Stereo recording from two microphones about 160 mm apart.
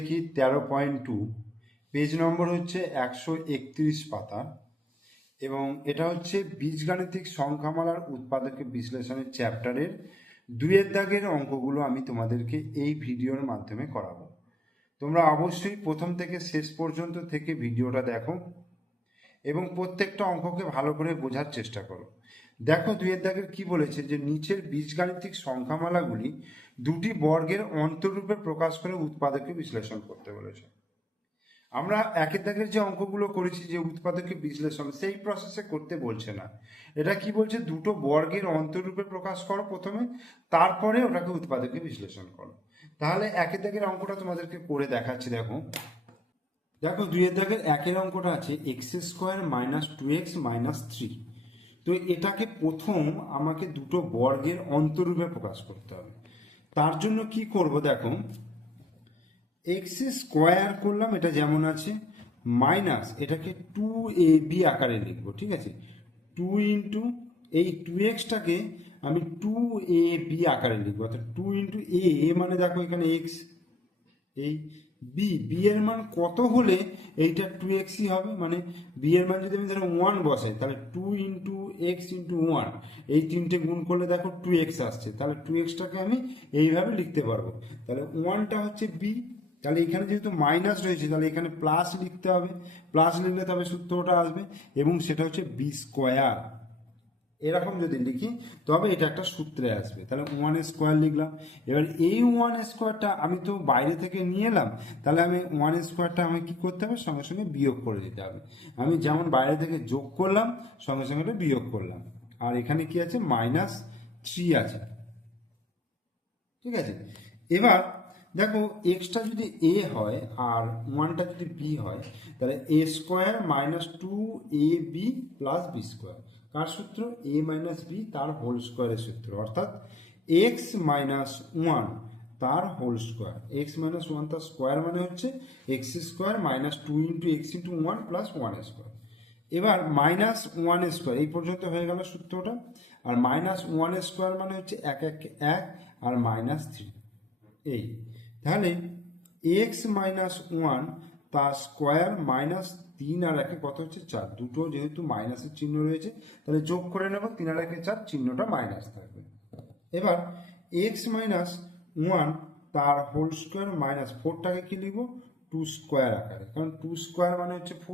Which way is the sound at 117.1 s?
60° left (ahead or behind).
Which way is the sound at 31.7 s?
10° left (ahead or behind).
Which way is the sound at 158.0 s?
5° left (ahead or behind).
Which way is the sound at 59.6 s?
55° left (ahead or behind).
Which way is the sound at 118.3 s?
50° left (ahead or behind).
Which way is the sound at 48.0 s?
40° left (ahead or behind).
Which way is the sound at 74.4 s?
45° left (ahead or behind).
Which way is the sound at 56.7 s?
50° left (ahead or behind).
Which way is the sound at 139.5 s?
45° left (ahead or behind).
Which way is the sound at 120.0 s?
35° left (ahead or behind).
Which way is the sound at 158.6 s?
30° left (ahead or behind).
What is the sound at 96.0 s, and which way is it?
Speech, 50° left (ahead or behind).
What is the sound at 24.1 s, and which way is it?
Speech, 5° left (ahead or behind).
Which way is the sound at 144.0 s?
45° left (ahead or behind).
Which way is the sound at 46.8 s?
40° left (ahead or behind).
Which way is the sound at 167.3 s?
15° left (ahead or behind).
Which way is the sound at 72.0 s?
45° left (ahead or behind).